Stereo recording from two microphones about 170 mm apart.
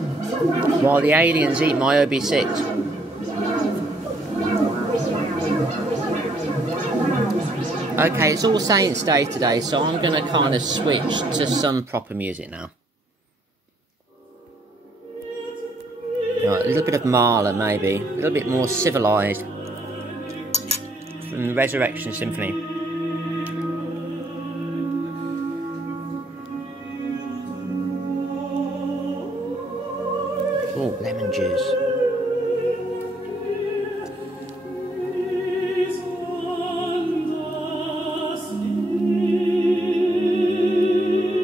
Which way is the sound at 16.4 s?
20° right (ahead or behind).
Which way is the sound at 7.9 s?
15° right (ahead or behind).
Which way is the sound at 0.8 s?
10° right (ahead or behind).